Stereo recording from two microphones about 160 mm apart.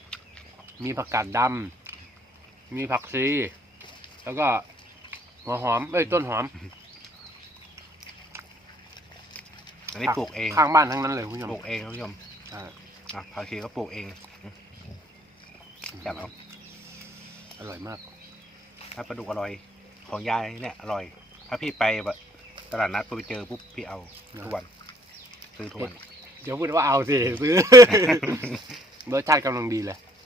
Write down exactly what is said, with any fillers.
มีผักกาดดำมีผักชีแล้วก็หัวหอมเอ้ยต้นหอมอันนี้ปลูกเองข้างบ้านทั้งนั้นเลยคุณผู้ชมปลูกเองคุณผู้ชมอ่าผักชีก็ปลูกเองจับเอาอร่อยมากถ้าปลาดุกอร่อยของยายเนี่ยอร่อยถ้าพี่ไปแบบตลาดนัดไปเจอปุ๊บพี่เอาทุกวันซื้อทุกวันเดี๋ยวพูดว่าเอาสิซื้อรสชาติกำลังดีเลย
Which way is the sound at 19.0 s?
Centre (ahead or behind).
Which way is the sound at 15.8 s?
5° left (ahead or behind).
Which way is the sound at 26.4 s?
15° right (ahead or behind).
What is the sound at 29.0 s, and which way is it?
Speech, 20° right (ahead or behind).